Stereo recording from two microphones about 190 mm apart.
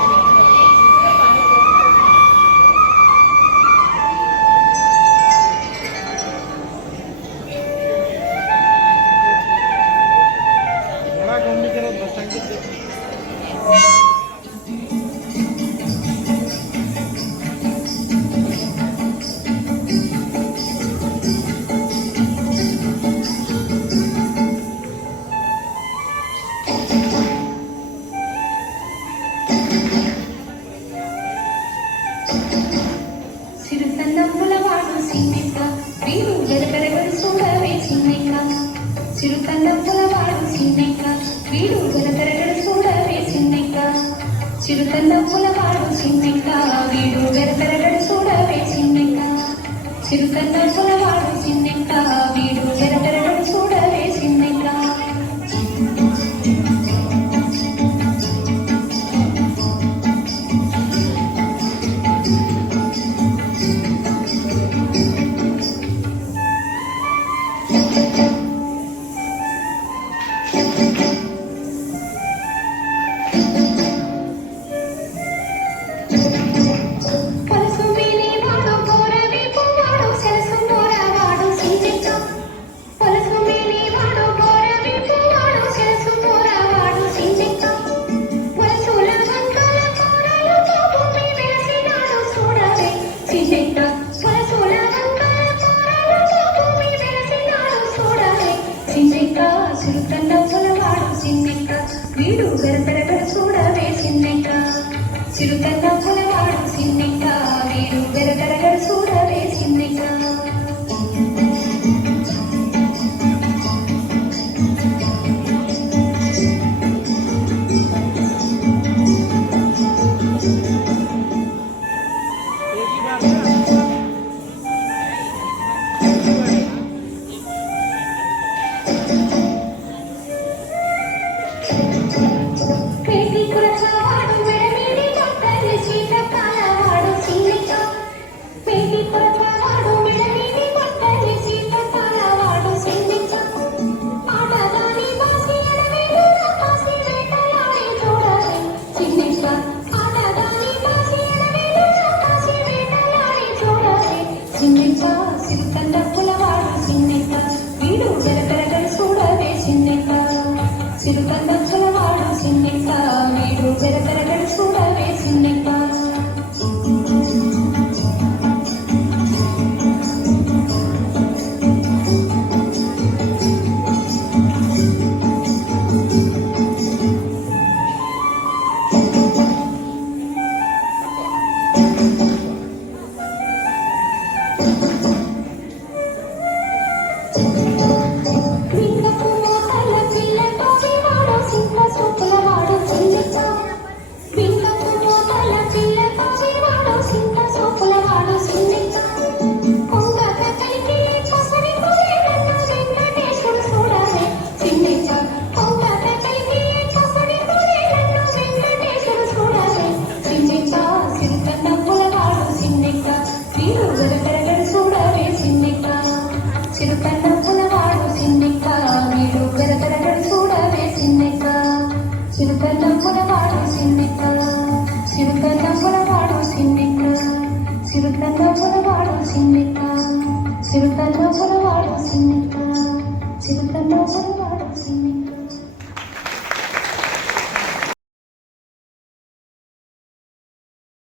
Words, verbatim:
చిరుతన్నపులవాడు చిన్నెక్క వీడు వెరపెరగడు చూడవే చిన్నెక్క చిరుతన్నపులవాడు చిన్నెక్క వీడు వెరపెరగడు చూడవే చిన్నెక్క వీడు వెరపెరగడు చూడవే చిన్నెక్క చిరుతన్నపులవాడు చిన్నెక్క వీడు వెరపెరగడు చూడవే చిన్నెక్క చిరుతన్నపులవాడు చిన్నెక్క వీడు వెరపెరగడు చూడవే చిన్నెక్క చిరుతన్నపులవాడు చిన్నెక్క వీడు వెరపెరగడు చూడవే చిన్నెక్క చిరుతన్నపులవాడు చిన్నెక్క చిరుతన్నపులవాడు చిన్నెక్క చిరుతన్నపులవాడు చిన్నెక్క చిరుతన్నపులవాడు చిన్నెక్క చిరుతన్నపులవాడు చిన్నెక్క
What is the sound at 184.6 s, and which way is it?
Music, 30° left (ahead or behind).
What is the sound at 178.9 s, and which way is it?
Music, 35° left (ahead or behind).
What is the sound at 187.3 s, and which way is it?
Music, 30° left (ahead or behind).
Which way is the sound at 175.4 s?
35° left (ahead or behind).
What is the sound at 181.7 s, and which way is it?
Music, 35° left (ahead or behind).